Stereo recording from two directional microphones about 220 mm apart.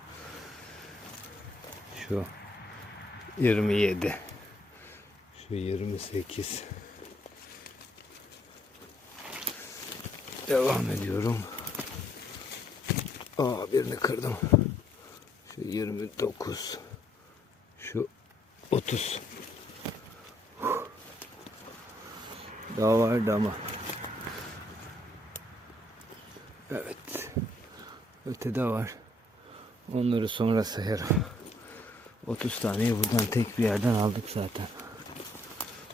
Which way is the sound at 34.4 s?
25° right (ahead or behind).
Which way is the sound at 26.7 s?
10° right (ahead or behind).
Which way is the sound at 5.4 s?
30° left (ahead or behind).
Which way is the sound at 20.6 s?
10° right (ahead or behind).